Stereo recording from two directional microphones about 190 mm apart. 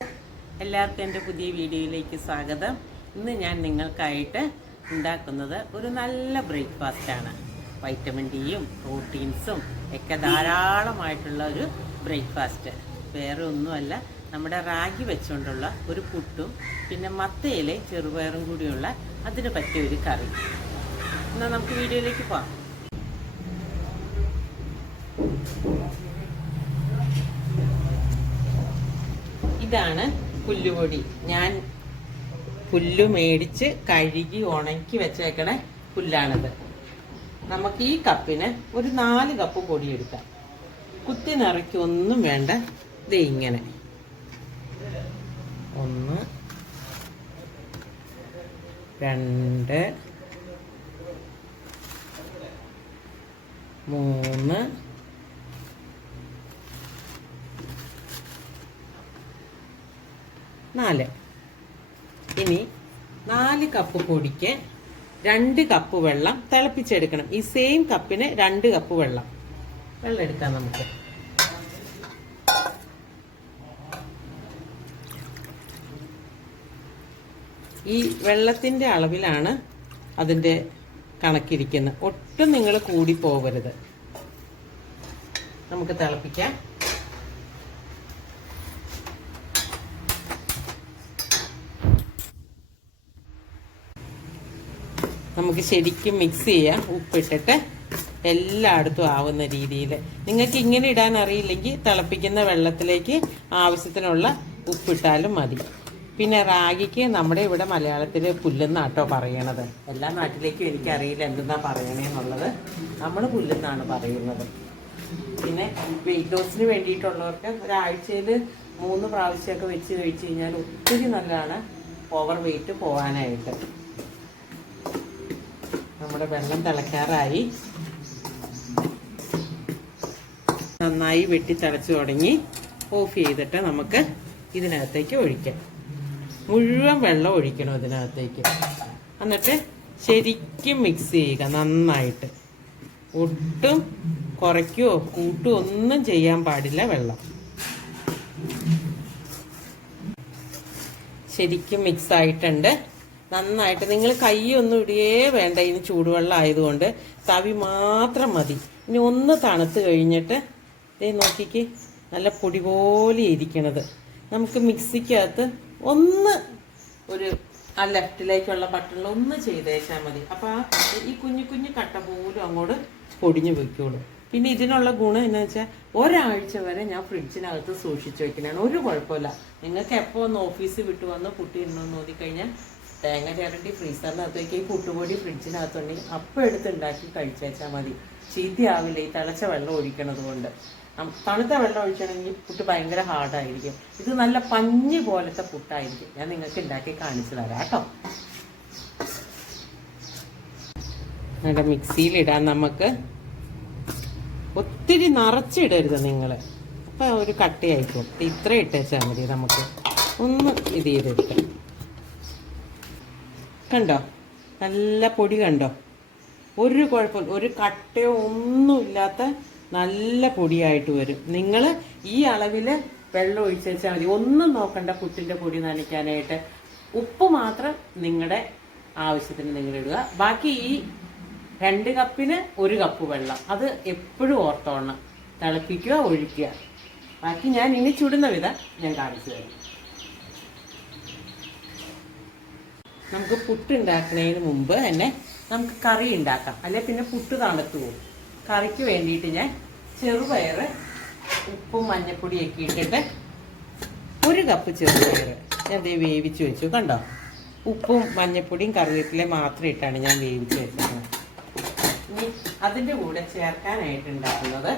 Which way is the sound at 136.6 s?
45° left (ahead or behind).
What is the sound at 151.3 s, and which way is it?
A woman's voice, 45° left (ahead or behind).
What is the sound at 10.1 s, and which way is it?
A woman's voice, 5° right (ahead or behind).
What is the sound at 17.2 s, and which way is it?
Speech, 5° right (ahead or behind).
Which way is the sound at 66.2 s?
45° left (ahead or behind).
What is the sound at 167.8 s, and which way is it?
Speech, 20° left (ahead or behind).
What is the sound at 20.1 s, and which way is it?
Speech, 5° right (ahead or behind).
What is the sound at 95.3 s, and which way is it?
A woman's voice, 45° left (ahead or behind).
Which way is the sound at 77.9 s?
50° left (ahead or behind).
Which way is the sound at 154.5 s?
40° left (ahead or behind).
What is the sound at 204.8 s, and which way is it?
A woman's voice, 40° left (ahead or behind).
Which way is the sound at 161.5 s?
40° left (ahead or behind).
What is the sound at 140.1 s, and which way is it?
A woman's voice, 40° left (ahead or behind).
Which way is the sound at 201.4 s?
50° left (ahead or behind).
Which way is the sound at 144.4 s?
35° left (ahead or behind).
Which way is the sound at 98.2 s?
40° left (ahead or behind).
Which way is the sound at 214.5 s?
45° left (ahead or behind).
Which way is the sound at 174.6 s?
50° left (ahead or behind).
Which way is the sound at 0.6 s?
5° right (ahead or behind).